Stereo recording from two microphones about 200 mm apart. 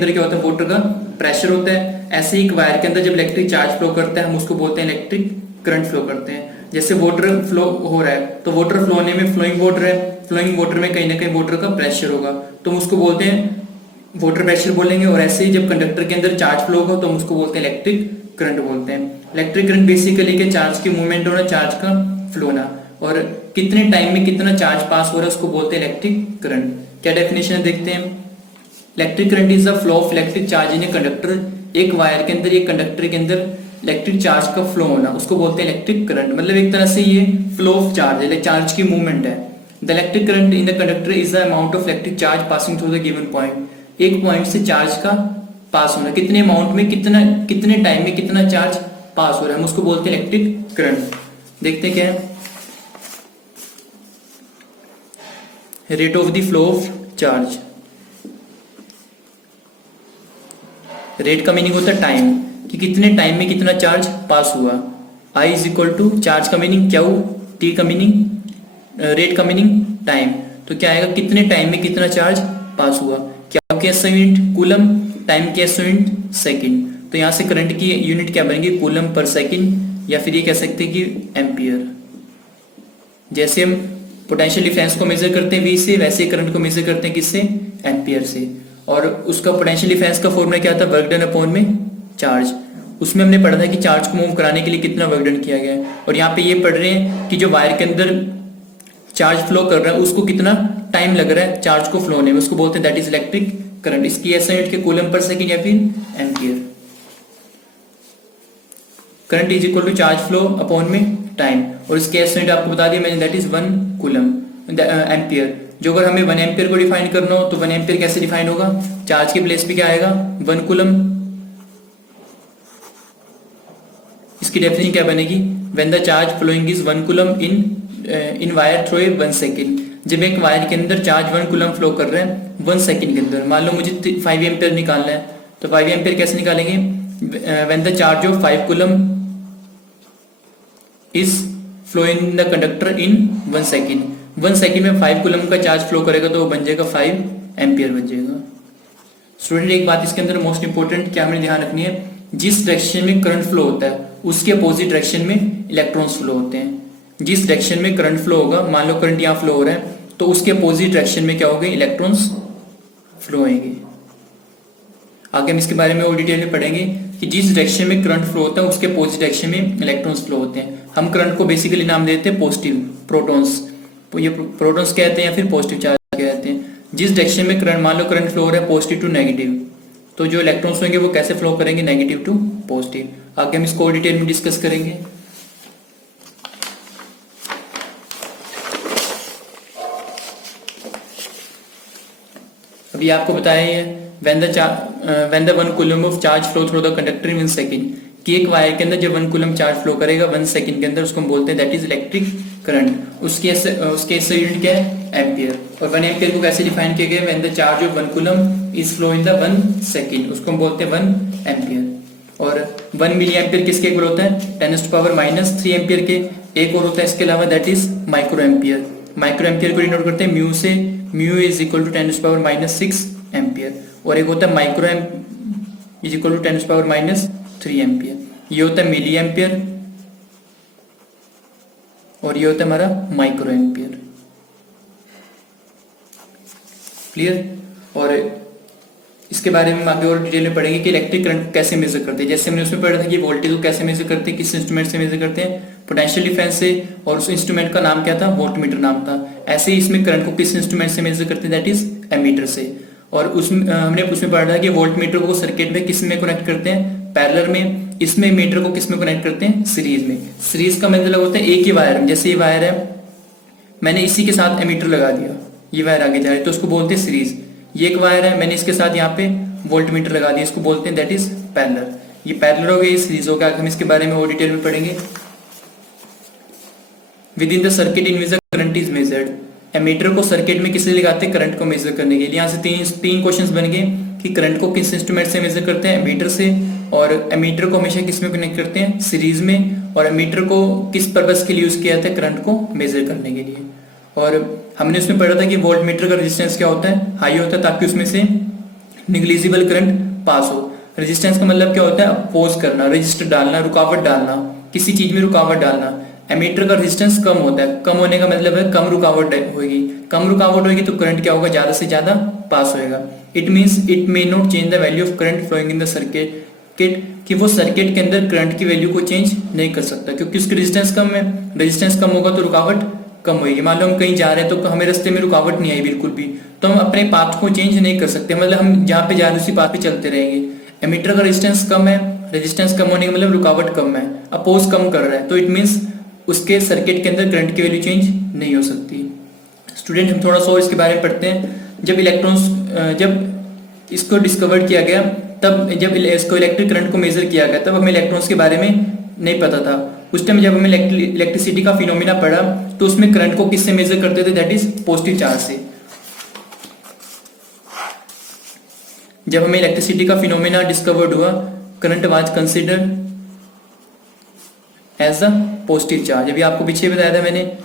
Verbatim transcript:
क्या होता है, मोटर का प्रेशर होता है। ऐसे ही एक वायर के अंदर जब इलेक्ट्रिक चार्ज फ्लो करता है हम उसको बोलते हैं इलेक्ट्रिक करंट फ्लो करते हैं। जैसे वाटर फ्लो हो रहा है तो वाटर फ्लो होने में फ्लोइंग वाटर है, फ्लोइंग वाटर में कहीं ना कहीं वाटर का प्रेशर होगा तो हम उसको बोलते हैं वाटर प्रेशर बोलेंगे। और ऐसे ही जब कंडक्टर के अंदर चार्ज फ्लो होगा तो हम उसको बोलते हैं इलेक्ट्रिक करंट बोलते हैं। इलेक्ट्रिक करंट बेसिकली के चार्ज की मूवमेंट होना, चार्ज का फ्लो होना, और कितने टाइम में कितना चार्ज पास हो रहा है उसको बोलते हैं इलेक्ट्रिक करंट। क्या डेफिनेशन देखते हैं। Electric current is the flow of electric charge in a conductor. एक वायर के अंदर, एक कंडक्टर के अंदर इलेक्ट्रिक चार्ज का फ्लो होना उसको बोलते हैं इलेक्ट्रिक करंट। मतलब एक तरह से ये फ्लो ऑफ चार्ज है, चार्ज की मूवमेंट है। The electric current in the conductor is the amount of electric charge passing through the given point. एक पॉइंट से चार्ज का पास होना, कितने अमाउंट में, कितना कितने टाइम में कितना चार्ज पास हो रहा है, हम उसको बोलते हैं इलेक्ट्रिक करंट। देखते क्या है, rate of the flow of charge. Rate का मीनिंग होता है टाइम, कि कितने टाइम में कितना चार्ज पास हुआ। I is equal to charge का मीनिंग क्यू, टी का मीनिंग, रेट का मीनिंग टाइम। तो क्या आएगा, कितने टाइम में कितना चार्ज पास हुआ। क्या के एस यूनिट कूलम, टाइम के एस यूनिट सेकंड। तो यहां से करंट की यूनिट क्या बनेगी, कूलम पर सेकंड, या फिर ये कह सकते हैं कि एम्पियर। जैसे हम पोटेंशियल डिफरेंस को मेजर करते हैं वी से, वैसे करंट को मेजर करते हैं किससे, एम्पियर से। और उसका पोटेंशियल डिफरेंस का फॉर्मूला क्या था, वर्क डन अपॉन में चार्ज। उसमें हमने पढ़ा था कि चार्ज को मूव कराने के लिए कितना वर्क डन किया गया है। और यहाँ पे ये पढ़ रहे हैं कि जो वायर के अंदर चार्ज फ्लो कर रहा है उसको कितना टाइम लग रहा है चार्ज को फ्लो होने में, उसको बोलते हैं दैट इज इलेक्ट्रिक करंट। इसकी एस यूनिट के कूलम पर सेकंड या फिर ampere. Current is equal to charge flow upon में टाइम, और इसके एस यूनिट आपको बता दिया मैंने, that is one coulomb ampere. जो अगर हमें वन एम्पियर को डिफाइन करना हो तो वन एम्पियर कैसे डिफाइन होगा, चार्ज के प्लेस पे क्या आएगा, वन कूलम। इसकी डेफिनेशन क्या बनेगी, when the charge following is one coulomb in in wire through a one second. जब एक वायर के अंदर चार्ज वन कूलम फ्लो कर रहे हैं वन सेकेंड के अंदर, मान लो मुझे फाइव एम्पियर निकालना है तो फाइव एम्पियर कैसे निकालेंगे, when the charge of five coulomb is flow in the conductor in one second. One second में फाइव कूलम का चार्ज फ्लो करेगा तो वो बन जाएगा फाइव एम्पियर बन जाएगा। स्टूडेंट एक बात इसके अंदर मोस्ट इंपोर्टेंट क्या हमें ध्यान रखनी है, जिस डायरेक्शन में करंट फ्लो होता है उसके अपोजिट डायरेक्शन में इलेक्ट्रॉन्स फ्लो होते हैं। जिस डायरेक्शन में करंट फ्लो होगा, मान लो करंट यहाँ फ्लो हो रहा है तो उसके अपोजिट डायरेक्शन में क्या होगा, इलेक्ट्रॉन्स फ्लो होंगे। आगे हम इसके बारे में और डिटेल में पढ़ेंगे कि जिस डायरेक्शन में करंट फ्लो होता है उसके अपोजिट डायरेक्शन में इलेक्ट्रॉन्स फ्लो होते हैं। हम करंट को बेसिकली नाम देते हैं पॉजिटिव प्रोटॉन्स, तो ये प्रोटॉन्स कहते हैं या फिर पॉजिटिव चार्ज कहते हैं। जिस डायरेक्शन में करंट, मान लो करंट फ्लो हो रहा है पॉजिटिव टू नेगेटिव, तो जो इलेक्ट्रॉन्स होंगे वो कैसे फ्लो करेंगे, नेगेटिव टू पॉजिटिव। आगे हम इसको और डिटेल में डिस्कस करेंगे। अभी आपको बताया when the when the one coulomb of charge flow through the conductor in one second, कि एक वायर के अंदर जब वन कूलम चार्ज फ्लो करेगा वन सेकंड के अंदर, उसको हम बोलते हैं दैट इज इलेक्ट्रिक करंट। उसके उसके यूनिट क्या है? एम्पियर। और वन एम्पियर को कैसे डिफाइन किया गया? When the charge of one coulomb is flow in the one second, उसको हम बोलते हैं वन एम्पियर। और वन मिली एम्पियर किसके इक्वल होता है? Ten to power minus three ampere के। एक और होता है इसके अलावा that is micro ampere. Micro ampere को डिनोट करते हैं म्यू से, mu is equal to ten to power minus six ampere. और एक होता है micro amp is equal to ten to power minus three ampere. ये होता है मिली एम्पियर और ये होता है हमारा माइक्रो एम्पियर। क्लियर? और इसके बारे में आगे और डिटेल में पढ़ेंगे कि इलेक्ट्रिक करंट कैसे मेजर करते हैं। जैसे हमने उसमें पढ़ा था कि वोल्टेज को कैसे मेजर करते हैं, किस इंस्ट्रूमेंट से मेजर करते हैं? पोटेंशियल डिफरेंस से। और उस इंस्ट्रूमेंट का नाम क्या था? वोल्टमीटर नाम था। ऐसे ही इसमें करंट को किस इंस्ट्रूमेंट से मेजर करते हैं? दैट इज एमीटर से। और उसमें हमने उसमें पढ़ा था कि वोल्टमीटर को सर्किट में किस में कनेक्ट करते हैं? पैरेलल में। इसमें मीटर को किस में कनेक्ट करते हैं? सीरीज में। सीरीज का मतलब होता है एक ही वायर में। जैसे ये वायर है, मैंने इसी के साथ एमीटर लगा दिया, ये वायर आगे जा रही है तो उसको बोलते हैं सीरीज। ये एक वायर है, मैंने इसके साथ यहाँ पे वोल्टमीटर लगा दिया, इसको बोलते हैं दैट इज पैरेलल। ये पैरेलल हो गया, ये सीरीज हो गया। हम इसके बारे में और डिटेल में पढ़ेंगे। With in the circuit in which the current is measured. Ammeter को सर्किट में किससे लगाते हैं? करंट को मेजर करने के लिए। यहाँ से तीन तीन क्वेश्चंस बन गए कि करंट को किस इंस्ट्रूमेंट से मेजर करते हैं? एमीटर से। और एमीटर को हमेशा किस में कनेक्ट करते हैं? सीरीज में। और एमीटर को किस पर्पस के लिए यूज किया जाता है? करंट को मेजर करने के लिए। और हमने उसमें पढ़ा था कि वोल्टमीटर का रेजिस्टेंस क्या होता है? हाई होता है, ताकि उसमें से निग्लिजिबल करंट पास हो। रेजिस्टेंस का मतलब क्या होता है? अपोज करना, रजिस्टर डालना, रुकावट डालना, किसी चीज में रुकावट डालना। एमीटर का रेजिस्टेंस कम होता है, कम होने का मतलब है कम रुकावट होगी। कम रुकावट होगी तो करंट क्या होगा? ज्यादा से ज्यादा पास होएगा। It means it may not change the value of current flowing in the circuit, कि वो सर्किट के अंदर करंट की वैल्यू को चेंज नहीं कर सकता, क्योंकि उसकी रेजिस्टेंस कम है। रेजिस्टेंस कम होगा तो रुकावट कम होगी। मान लो हम कहीं जा रहे हैं तो हमें रास्ते में रुकावट नहीं आई बिल्कुल भी, तो हम अपने पाथ को चेंज नहीं कर सकते, मतलब हम जहाँ पे जा रहे हैं उसी पाथ पे चलते रहेंगे। एमीटर का रेजिस्टेंस कम है, रेजिस्टेंस कम होने का मतलब रुकावट कम है, अपोज कम कर रहा है, तो इट मीन्स उसके सर्किट के अंदर करंट की वैल्यू चेंज नहीं हो सकती। स्टूडेंट हम थोड़ा सा और इसके बारे में पढ़ते हैं। जब इलेक्ट्रॉन्स जब इसको डिस्कवर किया गया, तब जब इसको इलेक्ट्रिक करंट को मेजर किया गया, तब हमें इलेक्ट्रॉन्स के बारे में नहीं पता था। उस टाइम जब हमें इलेक्ट्रिसिटी का फिनोमिना पढ़ा तो उसमें करंट को किससे मेजर करते थे? दैट इज पॉजिटिव चार्ज से। जब हमें इलेक्ट्रिसिटी का फिनोमिना डिस्कवर्ड हुआ, current was considered as the positive charge. अभी आपको पीछे बताया था मैंने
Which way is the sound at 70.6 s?
55° left (ahead or behind).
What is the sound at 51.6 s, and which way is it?
Speech, 55° left (ahead or behind).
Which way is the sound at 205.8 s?
55° left (ahead or behind).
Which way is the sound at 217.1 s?
55° left (ahead or behind).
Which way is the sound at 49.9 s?
55° left (ahead or behind).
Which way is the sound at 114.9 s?
60° left (ahead or behind).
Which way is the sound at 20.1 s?
60° left (ahead or behind).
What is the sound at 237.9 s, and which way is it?
Speech, 60° left (ahead or behind).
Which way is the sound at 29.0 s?
60° left (ahead or behind).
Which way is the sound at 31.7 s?
60° left (ahead or behind).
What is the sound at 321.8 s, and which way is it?
Speech, 60° left (ahead or behind).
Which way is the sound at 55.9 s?
60° left (ahead or behind).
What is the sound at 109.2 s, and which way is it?
Speech, 55° left (ahead or behind).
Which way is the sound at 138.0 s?
60° left (ahead or behind).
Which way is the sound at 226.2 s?
60° left (ahead or behind).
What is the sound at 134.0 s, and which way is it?
Speech, 60° left (ahead or behind).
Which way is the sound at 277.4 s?
55° left (ahead or behind).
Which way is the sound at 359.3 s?
60° left (ahead or behind).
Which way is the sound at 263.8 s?
60° left (ahead or behind).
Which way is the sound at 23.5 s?
60° left (ahead or behind).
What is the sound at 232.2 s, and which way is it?
Speech, 60° left (ahead or behind).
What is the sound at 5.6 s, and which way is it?
A man's voice, 60° left (ahead or behind).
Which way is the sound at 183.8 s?
55° left (ahead or behind).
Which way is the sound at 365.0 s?
55° left (ahead or behind).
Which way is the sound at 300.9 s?
55° left (ahead or behind).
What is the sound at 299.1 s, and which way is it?
A man's voice, 55° left (ahead or behind).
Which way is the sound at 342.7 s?
60° left (ahead or behind).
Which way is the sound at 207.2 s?
55° left (ahead or behind).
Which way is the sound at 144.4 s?
55° left (ahead or behind).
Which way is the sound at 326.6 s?
60° left (ahead or behind).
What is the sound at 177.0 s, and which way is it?
A man's voice, 55° left (ahead or behind).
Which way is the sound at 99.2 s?
60° left (ahead or behind).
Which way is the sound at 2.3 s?
55° left (ahead or behind).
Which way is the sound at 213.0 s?
55° left (ahead or behind).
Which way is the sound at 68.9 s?
60° left (ahead or behind).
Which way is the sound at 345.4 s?
60° left (ahead or behind).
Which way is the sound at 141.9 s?
55° left (ahead or behind).